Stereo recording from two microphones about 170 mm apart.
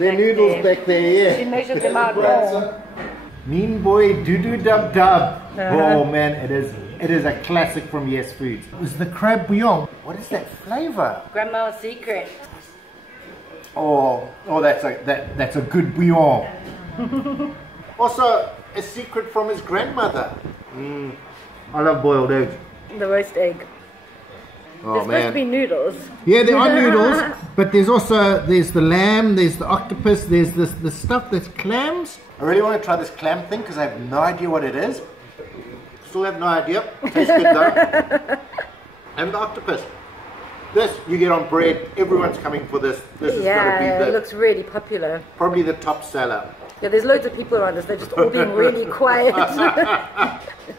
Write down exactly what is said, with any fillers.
The noodles back there, yeah. She measured them out wrong. Mean Boy Doo Doo Dub Dub. Uh-huh. Oh man, it is it is a classic from Yes Foods. It's the crab bouillon. What is that flavour? Grandma's secret. Oh, oh, that's a that that's a good bouillon. Also, a secret from his grandmother. Mm. I love boiled eggs. The roast egg. Oh, there's man. supposed to be noodles. Yeah, there are noodles, but there's also there's the lamb, there's the octopus, there's this the stuff that's clams. I really want to try this clam thing because I have no idea what it is. Still have no idea. Tastes good though. And the octopus. This you get on bread. Everyone's coming for this. This is yeah, going to be the. It looks really popular. Probably the top seller. Yeah, there's loads of people around us. They're just all being really quiet.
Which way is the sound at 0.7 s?
25° left (ahead or behind).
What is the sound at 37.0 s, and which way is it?
A man's voice, 15° left (ahead or behind).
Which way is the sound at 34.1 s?
5° left (ahead or behind).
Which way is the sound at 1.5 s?
5° left (ahead or behind).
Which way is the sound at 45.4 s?
5° left (ahead or behind).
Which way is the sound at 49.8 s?
Centre (ahead or behind).